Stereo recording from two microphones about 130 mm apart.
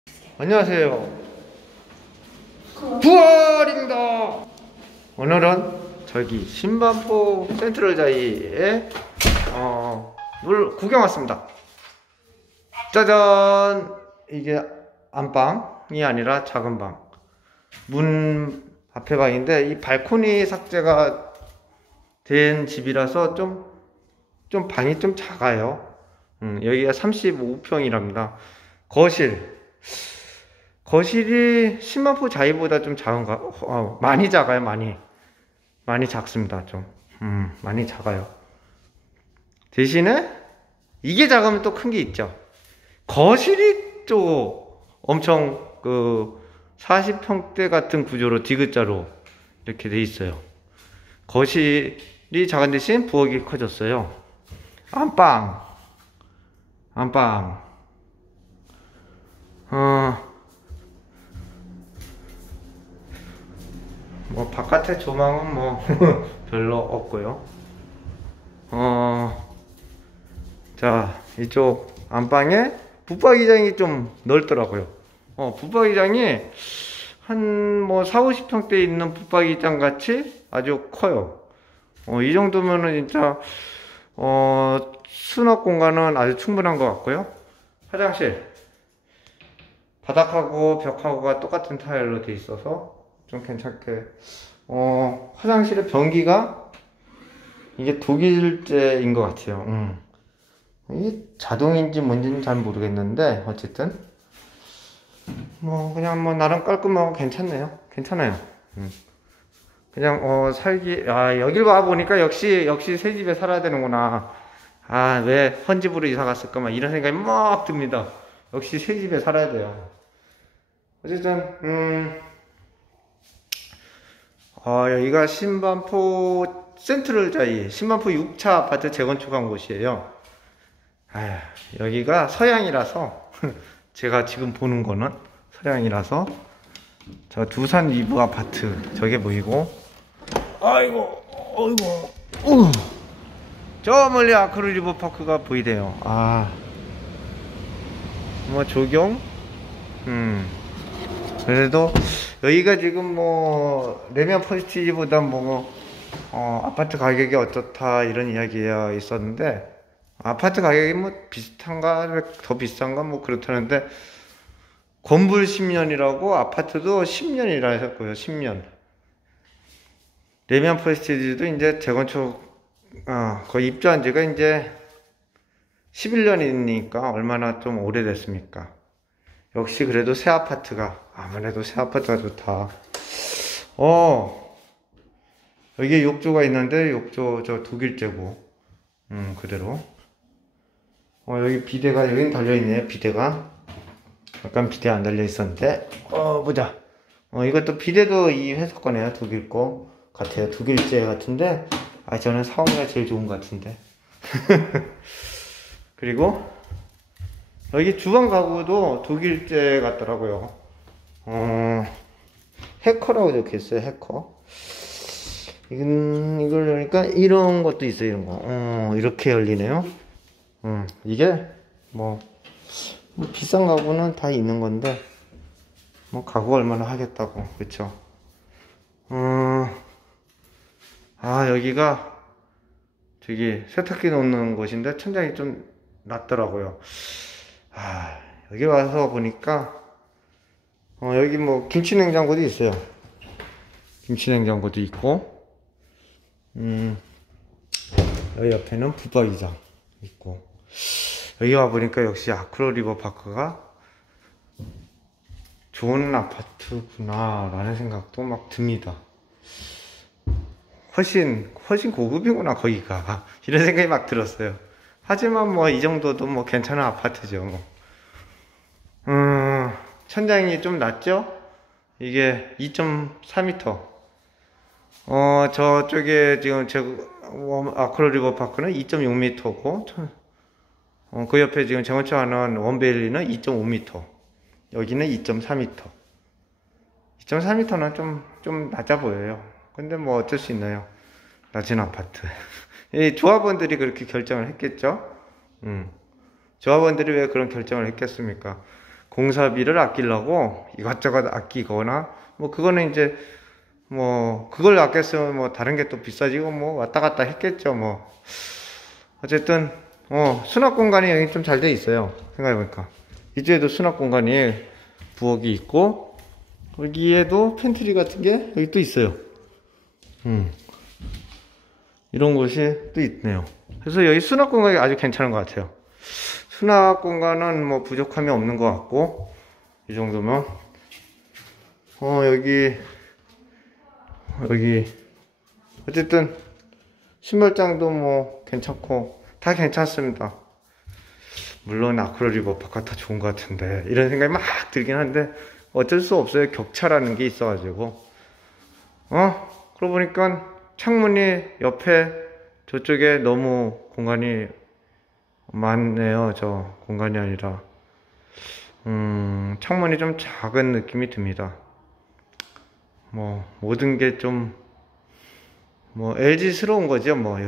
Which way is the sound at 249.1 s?
75° left (ahead or behind).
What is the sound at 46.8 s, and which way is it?
A man's voice, 5° left (ahead or behind).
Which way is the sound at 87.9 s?
15° right (ahead or behind).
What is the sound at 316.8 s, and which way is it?
Speech, 60° left (ahead or behind).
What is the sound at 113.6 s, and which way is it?
Speech, 15° left (ahead or behind).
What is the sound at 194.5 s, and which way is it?
Speech, 5° right (ahead or behind).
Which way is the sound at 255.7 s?
15° left (ahead or behind).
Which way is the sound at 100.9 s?
5° left (ahead or behind).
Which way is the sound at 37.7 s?
25° left (ahead or behind).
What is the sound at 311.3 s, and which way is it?
A man's voice, 35° left (ahead or behind).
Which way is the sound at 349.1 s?
5° left (ahead or behind).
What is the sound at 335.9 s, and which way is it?
Speech, 30° left (ahead or behind).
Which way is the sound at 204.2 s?
Centre (ahead or behind).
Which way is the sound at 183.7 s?
Centre (ahead or behind).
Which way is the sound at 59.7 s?
25° left (ahead or behind).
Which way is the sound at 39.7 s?
5° left (ahead or behind).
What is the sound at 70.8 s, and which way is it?
Speech, 5° left (ahead or behind).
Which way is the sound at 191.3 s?
10° right (ahead or behind).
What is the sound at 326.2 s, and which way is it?
Speech, 20° left (ahead or behind).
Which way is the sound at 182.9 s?
20° right (ahead or behind).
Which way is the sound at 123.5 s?
Centre (ahead or behind).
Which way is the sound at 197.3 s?
5° left (ahead or behind).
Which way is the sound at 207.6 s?
15° right (ahead or behind).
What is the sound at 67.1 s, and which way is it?
A man's voice, 15° left (ahead or behind).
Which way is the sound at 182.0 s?
20° right (ahead or behind).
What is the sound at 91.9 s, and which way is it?
Speech, 10° right (ahead or behind).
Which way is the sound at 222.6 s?
35° left (ahead or behind).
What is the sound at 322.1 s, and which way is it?
A man's voice, 55° left (ahead or behind).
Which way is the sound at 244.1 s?
75° left (ahead or behind).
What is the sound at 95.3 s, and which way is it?
Speech, 20° right (ahead or behind).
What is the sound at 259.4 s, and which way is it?
Snort, 35° left (ahead or behind).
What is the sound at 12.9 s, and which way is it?
Speech, 5° left (ahead or behind).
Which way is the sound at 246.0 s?
80° left.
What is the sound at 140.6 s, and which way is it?
Speech, 40° left (ahead or behind).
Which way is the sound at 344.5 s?
10° left (ahead or behind).